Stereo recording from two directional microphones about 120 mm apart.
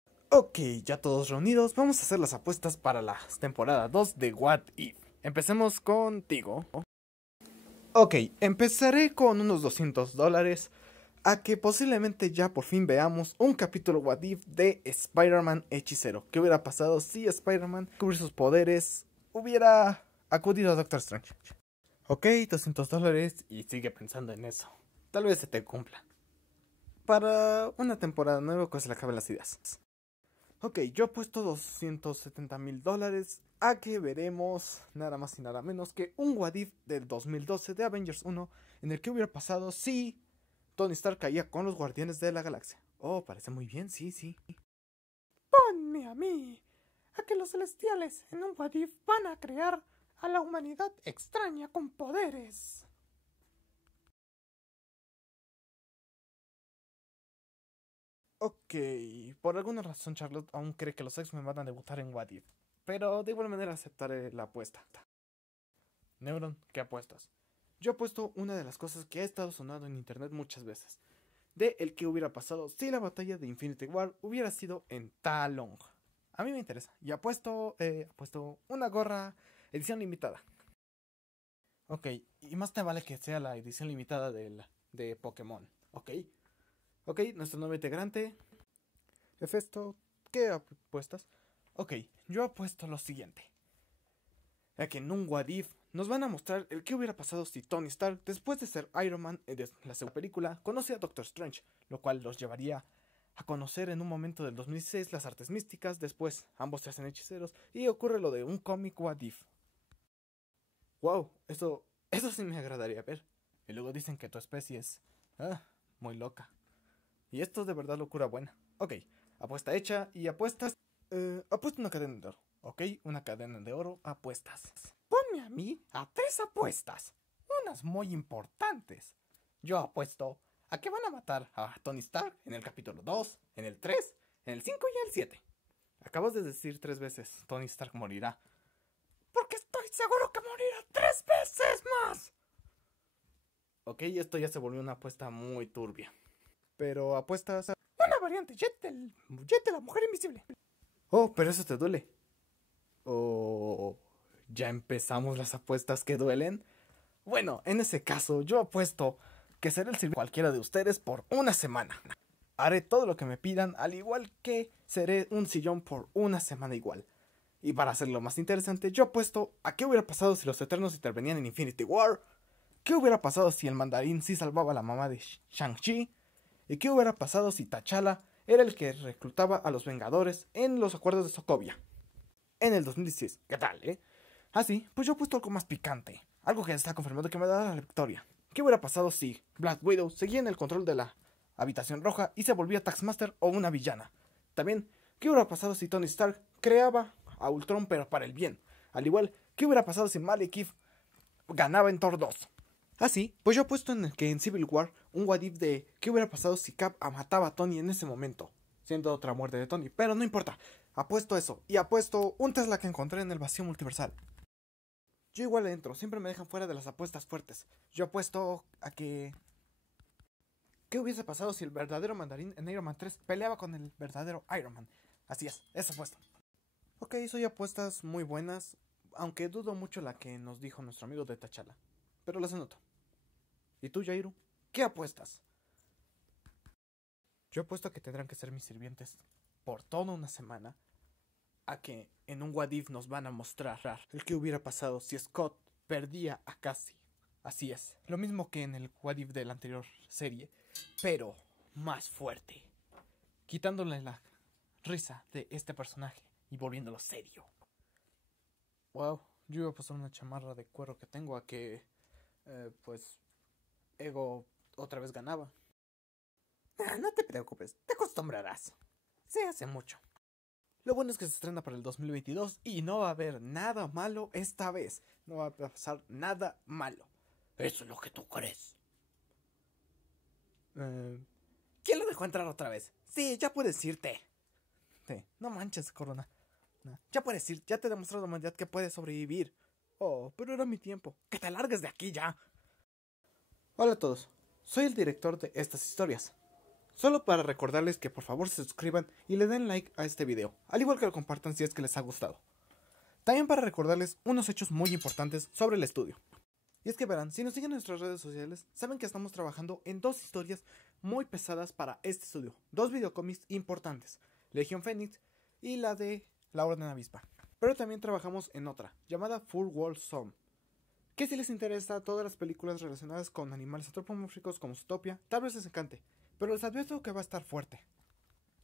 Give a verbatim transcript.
Ok, ya todos reunidos, vamos a hacer las apuestas para la temporada dos de What If. Empecemos contigo. Ok, empezaré con unos doscientos dólares a que posiblemente ya por fin veamos un capítulo What If de Spider-Man Hechicero. ¿Qué hubiera pasado si Spider-Man, cubrir sus poderes, hubiera acudido a Doctor Strange? Ok, doscientos dólares y sigue pensando en eso. Tal vez se te cumpla. Para una temporada nueva que se le acaben las ideas. Ok, yo he puesto doscientos setenta mil dólares a que veremos nada más y nada menos que un What If del dos mil doce de Avengers uno, en el que hubiera pasado si Tony Stark caía con los Guardianes de la Galaxia. Oh, parece muy bien, sí, sí. Ponme a mí a que los Celestiales en un What If van a crear a la humanidad extraña con poderes. Ok, por alguna razón Charlotte aún cree que los X-Men van a debutar en What If, pero de igual manera aceptaré la apuesta. Neuron, ¿qué apuestas? Yo he puesto una de las cosas que ha estado sonando en internet muchas veces, de el que hubiera pasado si la batalla de Infinity War hubiera sido en Ta Long. A mí me interesa, y apuesto, eh, apuesto una gorra edición limitada. Ok, y más te vale que sea la edición limitada de, de Pokémon, ok. Ok, nuestro nuevo integrante, Hefesto, ¿qué apuestas? Ok, yo apuesto lo siguiente. Ya que en un What If nos van a mostrar el que hubiera pasado si Tony Stark, después de ser Iron Man en la segunda película, conoce a Doctor Strange, lo cual los llevaría a conocer en un momento del dos mil dieciséis las artes místicas. Después ambos se hacen hechiceros y ocurre lo de un cómic What If. Wow, eso, eso sí me agradaría ver. Y luego dicen que tu especie es ah, muy loca. Y esto es de verdad locura buena. Ok, apuesta hecha y apuestas. Eh, apuesta una cadena de oro. Ok, una cadena de oro, apuestas. Ponme a mí a tres apuestas. Unas muy importantes. Yo apuesto a que van a matar a Tony Stark en el capítulo dos, en el tres, en el cinco y en el siete. Acabas de decir tres veces, Tony Stark morirá. Porque estoy seguro que morirá tres veces más. Ok, esto ya se volvió una apuesta muy turbia. Pero apuestas a una variante jet del jet de la mujer invisible. Oh, pero eso te duele. Oh, ya empezamos las apuestas que duelen. Bueno, en ese caso yo apuesto que seré el sirviente de cualquiera de ustedes por una semana. Haré todo lo que me pidan, al igual que seré un sillón por una semana igual. Y para hacerlo más interesante, yo apuesto a qué hubiera pasado si los Eternos intervenían en Infinity War. ¿Qué hubiera pasado si el mandarín sí salvaba a la mamá de Shang-Chi? ¿Y qué hubiera pasado si T'Challa era el que reclutaba a los Vengadores en los acuerdos de Sokovia? En el dos mil dieciséis. ¿Qué tal, eh? Ah, sí, pues yo he puesto algo más picante. Algo que está confirmado que me dará la victoria. ¿Qué hubiera pasado si Black Widow seguía en el control de la habitación roja y se volvía Taskmaster o una villana? También, ¿qué hubiera pasado si Tony Stark creaba a Ultron pero para el bien? Al igual, ¿qué hubiera pasado si Malekith ganaba en Thor dos? Así, pues yo he puesto en que en Civil War un what if de ¿qué hubiera pasado si Cap mataba a Tony en ese momento? Siendo otra muerte de Tony, pero no importa. Apuesto eso, y apuesto un Tesla que encontré en el vacío multiversal. Yo igual entro, siempre me dejan fuera de las apuestas fuertes. Yo apuesto a que... ¿Qué hubiese pasado si el verdadero mandarín en Iron Man tres peleaba con el verdadero Iron Man? Así es, eso apuesto. Ok, soy apuestas muy buenas, aunque dudo mucho la que nos dijo nuestro amigo de T'Challa. Pero las anoto. ¿Y tú, Jairu? ¿Qué apuestas? Yo apuesto a que tendrán que ser mis sirvientes por toda una semana, a que en un what if nos van a mostrar el que hubiera pasado si Scott perdía a Cassie. Así es, lo mismo que en el what if de la anterior serie, pero más fuerte, quitándole la risa de este personaje y volviéndolo serio. Wow, yo iba a pasar una chamarra de cuero que tengo a que, eh, pues, Ego otra vez ganaba. Ah, no te preocupes, te acostumbrarás. Se hace mucho. Lo bueno es que se estrena para el dos mil veintidós y no va a haber nada malo esta vez. No va a pasar nada malo. Eso es lo que tú crees. Eh, ¿Quién lo dejó entrar otra vez? Sí, ya puedes irte. Sí, no manches, Corona. No, ya puedes ir, ya te he demostrado a la humanidad que puedes sobrevivir. Oh, pero era mi tiempo. Que te largues de aquí ya. Hola a todos, soy el director de estas historias. Solo para recordarles que por favor se suscriban y le den like a este video, al igual que lo compartan si es que les ha gustado. También para recordarles unos hechos muy importantes sobre el estudio. Y es que verán, si nos siguen en nuestras redes sociales, saben que estamos trabajando en dos historias muy pesadas para este estudio. Dos videocómics importantes, Legión Fénix y la de La Orden Avispa. Pero también trabajamos en otra, llamada Full World Zone, que si les interesa todas las películas relacionadas con animales antropomórficos como Zootopia, tal vez les encante. Pero les advierto que va a estar fuerte.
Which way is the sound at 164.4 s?
15° left (ahead or behind).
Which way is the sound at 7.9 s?
5° right (ahead or behind).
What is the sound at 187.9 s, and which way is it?
Speech, 20° left (ahead or behind).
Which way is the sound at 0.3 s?
25° left (ahead or behind).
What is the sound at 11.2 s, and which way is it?
Speech, 25° left (ahead or behind).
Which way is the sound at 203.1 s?
Centre (ahead or behind).